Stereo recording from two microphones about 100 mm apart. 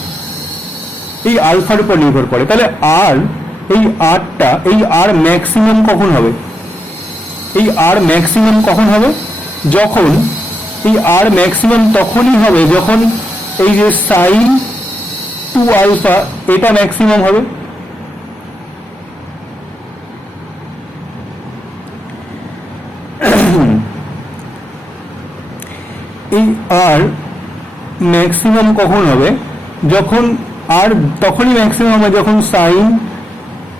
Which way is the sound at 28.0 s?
20° left (ahead or behind).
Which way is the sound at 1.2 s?
20° left (ahead or behind).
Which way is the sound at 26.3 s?
20° left (ahead or behind).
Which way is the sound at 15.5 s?
20° left (ahead or behind).